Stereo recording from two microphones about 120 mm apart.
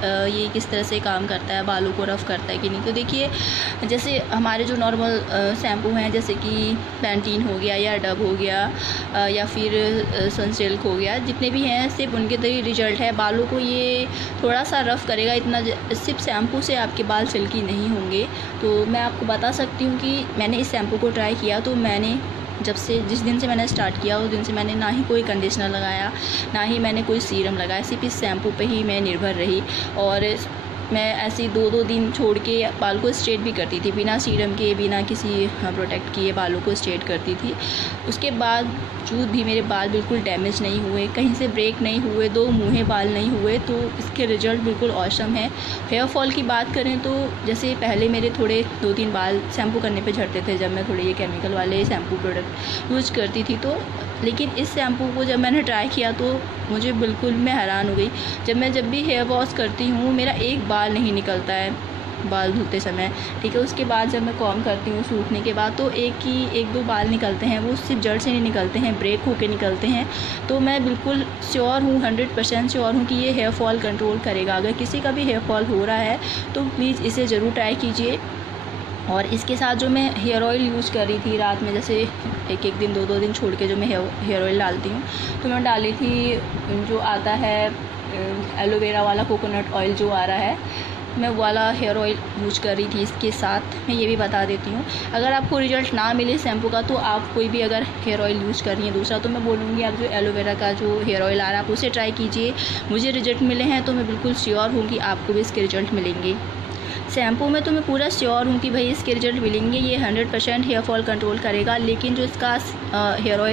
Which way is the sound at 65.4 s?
5° left (ahead or behind).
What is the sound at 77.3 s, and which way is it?
Speech, 5° left (ahead or behind).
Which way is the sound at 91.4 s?
5° left (ahead or behind).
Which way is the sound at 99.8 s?
20° left (ahead or behind).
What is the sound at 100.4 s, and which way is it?
Speech, centre (ahead or behind).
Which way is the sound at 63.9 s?
25° left (ahead or behind).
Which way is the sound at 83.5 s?
15° left (ahead or behind).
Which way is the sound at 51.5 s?
5° left (ahead or behind).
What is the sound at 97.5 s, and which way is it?
Speech, centre (ahead or behind).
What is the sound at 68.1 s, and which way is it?
Speech, 15° left (ahead or behind).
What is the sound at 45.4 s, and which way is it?
Speech, 5° left (ahead or behind).